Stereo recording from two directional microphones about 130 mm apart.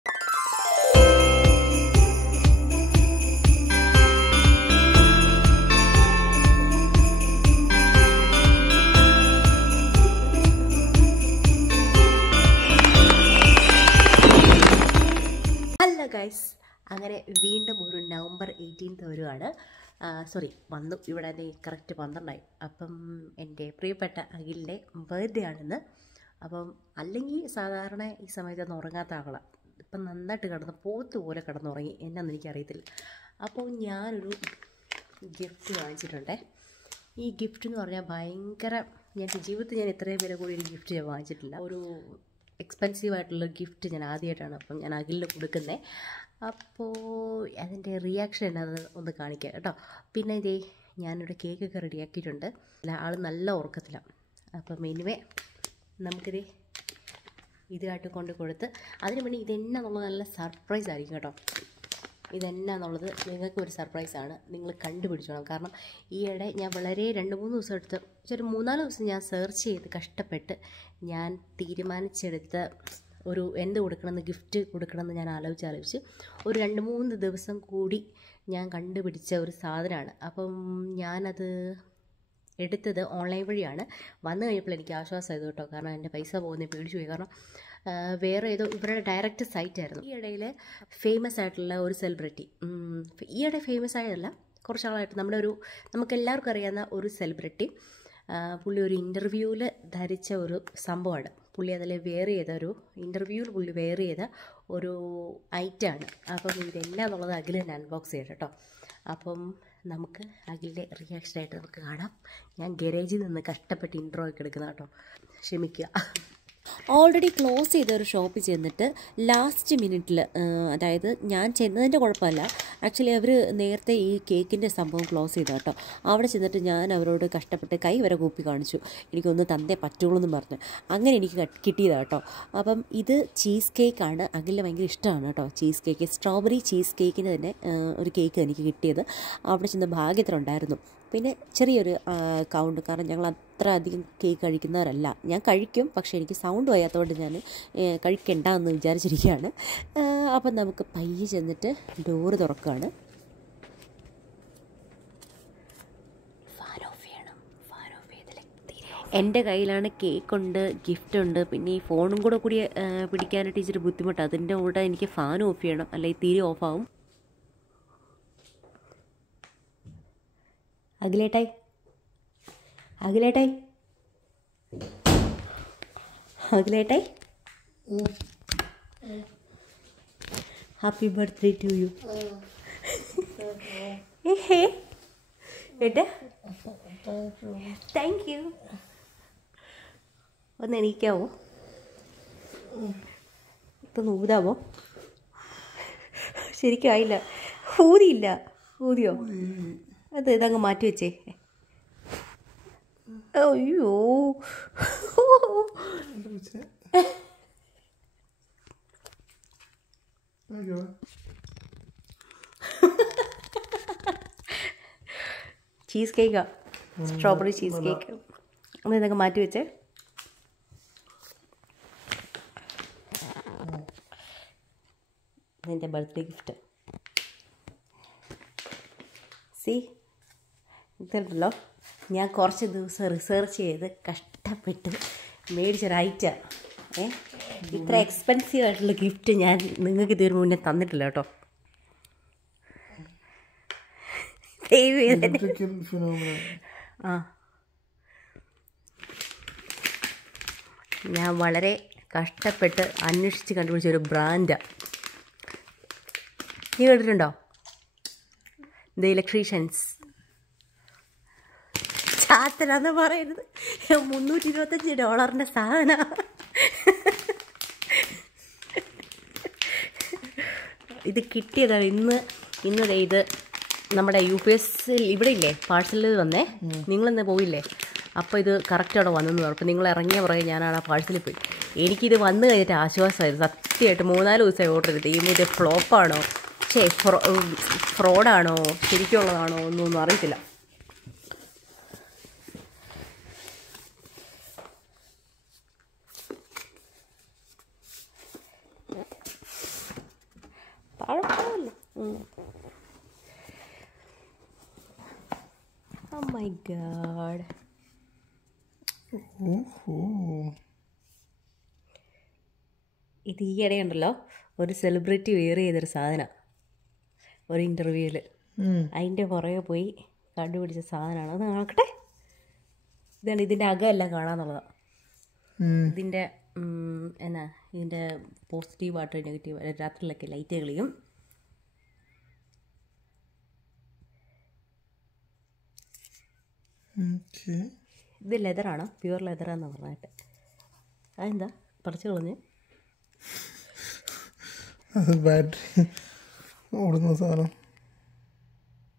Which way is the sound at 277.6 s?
5° right (ahead or behind).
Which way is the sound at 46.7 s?
30° left (ahead or behind).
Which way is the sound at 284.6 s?
20° left (ahead or behind).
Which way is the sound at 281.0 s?
15° left (ahead or behind).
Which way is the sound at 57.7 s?
20° left (ahead or behind).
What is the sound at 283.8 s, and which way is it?
Speech, 30° left (ahead or behind).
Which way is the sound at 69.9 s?
25° left (ahead or behind).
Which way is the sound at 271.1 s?
35° left (ahead or behind).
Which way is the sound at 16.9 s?
30° left (ahead or behind).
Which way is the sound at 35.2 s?
25° left (ahead or behind).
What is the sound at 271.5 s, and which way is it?
Speech, 45° left (ahead or behind).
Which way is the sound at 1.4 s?
Centre (ahead or behind).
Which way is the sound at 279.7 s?
35° left (ahead or behind).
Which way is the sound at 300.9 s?
10° left (ahead or behind).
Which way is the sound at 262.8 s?
25° left (ahead or behind).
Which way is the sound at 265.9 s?
35° left (ahead or behind).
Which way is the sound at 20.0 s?
30° left (ahead or behind).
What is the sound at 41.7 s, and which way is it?
Speech, 40° left (ahead or behind).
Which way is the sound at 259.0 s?
25° left (ahead or behind).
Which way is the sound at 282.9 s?
10° left (ahead or behind).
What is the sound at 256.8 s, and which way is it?
Speech, 25° left (ahead or behind).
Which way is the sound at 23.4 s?
25° left (ahead or behind).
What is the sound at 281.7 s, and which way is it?
Speech, 30° left (ahead or behind).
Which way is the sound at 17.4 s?
25° left (ahead or behind).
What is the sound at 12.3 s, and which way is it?
Music, centre (ahead or behind).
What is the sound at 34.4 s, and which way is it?
Crumpling, centre (ahead or behind).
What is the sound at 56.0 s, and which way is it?
A woman's voice, 20° left (ahead or behind).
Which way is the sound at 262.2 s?
15° left (ahead or behind).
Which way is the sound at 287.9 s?
10° left (ahead or behind).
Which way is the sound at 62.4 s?
30° left (ahead or behind).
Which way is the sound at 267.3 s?
10° left (ahead or behind).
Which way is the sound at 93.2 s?
30° left (ahead or behind).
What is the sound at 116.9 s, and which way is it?
Speech, 80° right.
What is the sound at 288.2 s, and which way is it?
Speech, 25° left (ahead or behind).